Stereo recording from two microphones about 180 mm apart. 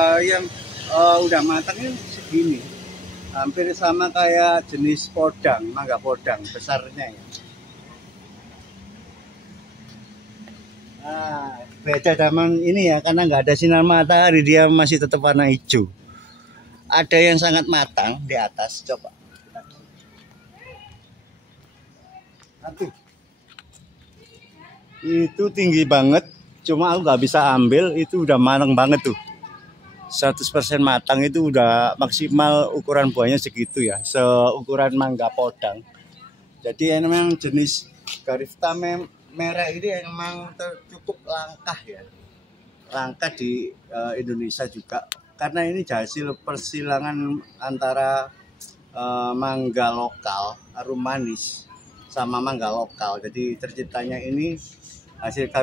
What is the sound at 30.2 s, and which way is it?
Speech, 20° right (ahead or behind).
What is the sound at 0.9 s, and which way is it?
Speech, 35° right (ahead or behind).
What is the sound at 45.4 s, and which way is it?
Speech, 15° right (ahead or behind).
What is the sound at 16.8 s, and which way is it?
Speech, 70° right (ahead or behind).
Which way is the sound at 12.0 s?
50° right (ahead or behind).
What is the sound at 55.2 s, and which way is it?
Speech, centre (ahead or behind).